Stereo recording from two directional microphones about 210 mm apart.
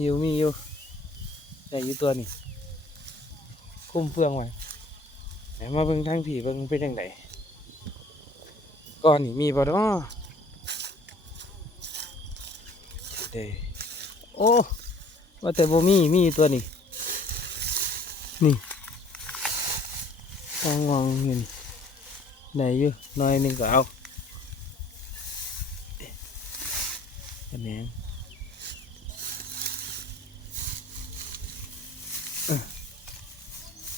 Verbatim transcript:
อยู่มีอยู่แต่อยู่ตัวนี้คุ้มเฟืองไว้ไหนมาเบิ่งทางผีเบิ่งเป็นยังไงก่อนนี่มีบ่เนาะเด้โอ้ว่าแต่บ่มีมีตัวนี้นี่งองงๆนี่ได้อยู่น้อยนึงก็เอาอันนี้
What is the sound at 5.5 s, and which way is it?
Speech, 30° left (ahead or behind).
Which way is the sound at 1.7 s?
25° left (ahead or behind).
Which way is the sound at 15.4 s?
25° left (ahead or behind).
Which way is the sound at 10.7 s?
55° right (ahead or behind).